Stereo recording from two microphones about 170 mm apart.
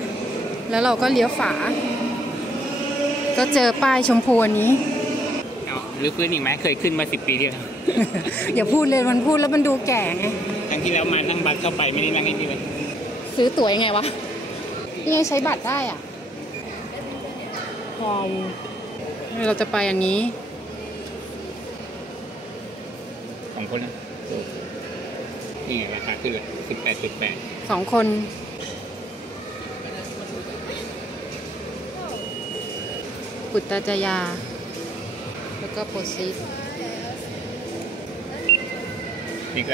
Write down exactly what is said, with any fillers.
แล้วเราก็เลี้ยวฝาก็เจอป้ายชมพูอันนี้หรือพื้นอีกไหมเคยขึ้นมาสิบปีที่แล้วอย่าพูดเลยมันพูดแล้วมันดูแก่ไงครั้งที่แล้วมานั่งบัสเข้าไปไม่ได้นั่งให้ดีเลยซื้อตั๋วยังไงวะยังไงใช้บัตรได้อ่ะว้าวเราจะไปอันนี้สองคนนะนี่ไงราคาคือสิบแปดจุดแปดสองคนปุตตจยาแล้วก็โพสิต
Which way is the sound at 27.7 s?
5° left (ahead or behind).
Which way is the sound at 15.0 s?
15° left (ahead or behind).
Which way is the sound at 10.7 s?
45° left (ahead or behind).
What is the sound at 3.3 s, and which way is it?
Speech, 5° left (ahead or behind).